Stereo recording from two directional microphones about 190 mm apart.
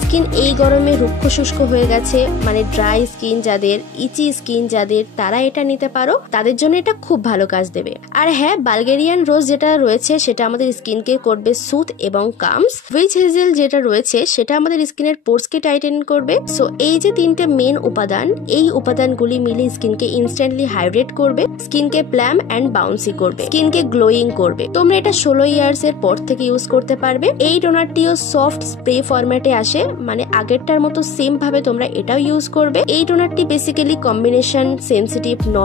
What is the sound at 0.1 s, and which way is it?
A woman's voice, 40° left (ahead or behind).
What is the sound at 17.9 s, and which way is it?
Speech, 40° left (ahead or behind).